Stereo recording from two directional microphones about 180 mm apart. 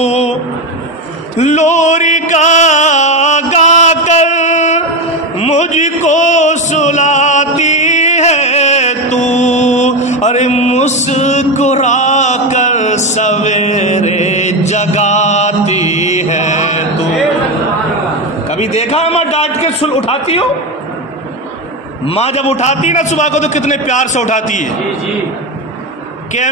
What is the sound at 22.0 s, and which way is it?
A man's voice, 35° left (ahead or behind).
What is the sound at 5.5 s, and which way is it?
Chant, 40° left (ahead or behind).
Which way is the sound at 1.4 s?
40° left (ahead or behind).